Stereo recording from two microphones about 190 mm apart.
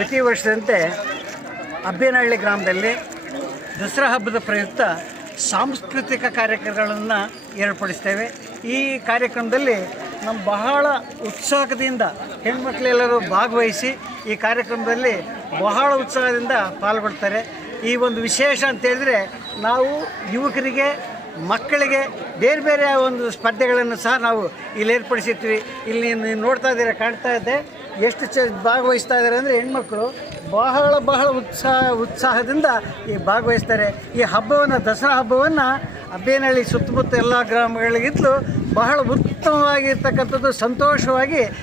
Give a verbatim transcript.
ಪ್ರತಿ ವರ್ಷದಂತೆ ಅಬ್ಬೇನಹಳ್ಳಿ ಗ್ರಾಮದಲ್ಲಿ ದಸರಾ ಹಬ್ಬದ ಪ್ರಯುಕ್ತ ಸಾಂಸ್ಕೃತಿಕ ಕಾರ್ಯಕ್ರಮಗಳನ್ನು ಏರ್ಪಡಿಸ್ತೇವೆ. ಈ ಕಾರ್ಯಕ್ರಮದಲ್ಲಿ ನಮ್ಮ ಬಹಳ ಉತ್ಸಾಹದಿಂದ ಹೆಣ್ಮಕ್ಳೆಲ್ಲರೂ ಭಾಗವಹಿಸಿ ಈ ಕಾರ್ಯಕ್ರಮದಲ್ಲಿ ಬಹಳ ಉತ್ಸಾಹದಿಂದ ಪಾಲ್ಗೊಳ್ತಾರೆ. ಈ ಒಂದು ವಿಶೇಷ ಅಂತೇಳಿದರೆ ನಾವು ಯುವಕರಿಗೆ ಮಕ್ಕಳಿಗೆ ಬೇರೆ ಬೇರೆ ಒಂದು ಸ್ಪರ್ಧೆಗಳನ್ನು ಸಹ ನಾವು ಇಲ್ಲಿ ಏರ್ಪಡಿಸಿರ್ತೀವಿ. ಇಲ್ಲಿ ನೀವು ನೋಡ್ತಾ ಇದ್ದೀರಾ, ಕಾಣ್ತಾ ಇದ್ದೆ ಎಷ್ಟು ಚ ಭಾಗವಹಿಸ್ತಾ ಇದ್ದಾರೆ ಅಂದರೆ ಹೆಣ್ಮಕ್ಳು ಬಹಳ ಬಹಳ ಉತ್ಸಾಹ ಉತ್ಸಾಹದಿಂದ ಈ ಭಾಗವಹಿಸ್ತಾರೆ. ಈ ಹಬ್ಬವನ್ನು ದಸರಾ ಹಬ್ಬವನ್ನು ಅಬ್ಬೇನಹಳ್ಳಿ ಸುತ್ತಮುತ್ತ ಎಲ್ಲ ಗ್ರಾಮಗಳಿಗಿಂತಲೂ ಬಹಳ ಉತ್ತಮವಾಗಿರ್ತಕ್ಕಂಥದ್ದು, ಸಂತೋಷವಾಗಿ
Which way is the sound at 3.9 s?
5° right (ahead or behind).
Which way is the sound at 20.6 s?
Centre (ahead or behind).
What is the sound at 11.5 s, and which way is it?
A man's voice, 15° right (ahead or behind).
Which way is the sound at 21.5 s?
Centre (ahead or behind).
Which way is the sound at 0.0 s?
5° right (ahead or behind).